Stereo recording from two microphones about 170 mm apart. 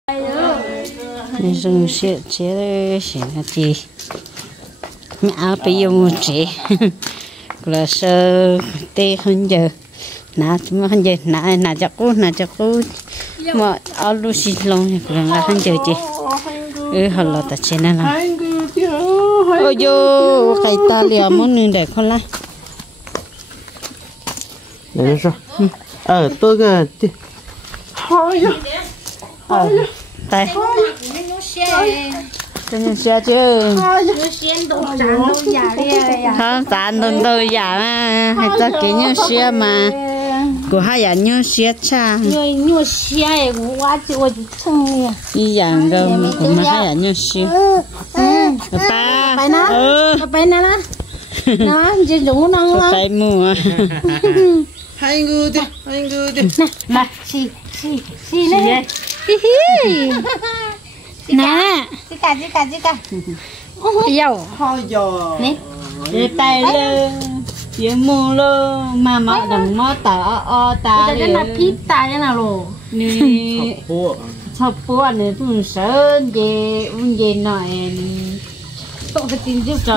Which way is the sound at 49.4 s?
20° left (ahead or behind).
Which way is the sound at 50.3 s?
30° left (ahead or behind).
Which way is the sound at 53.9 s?
75° right (ahead or behind).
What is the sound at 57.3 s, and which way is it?
Speech, 20° left (ahead or behind).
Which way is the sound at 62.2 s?
15° left (ahead or behind).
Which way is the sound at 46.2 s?
15° left (ahead or behind).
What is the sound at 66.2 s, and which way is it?
Speech, 30° right (ahead or behind).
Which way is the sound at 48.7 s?
35° left (ahead or behind).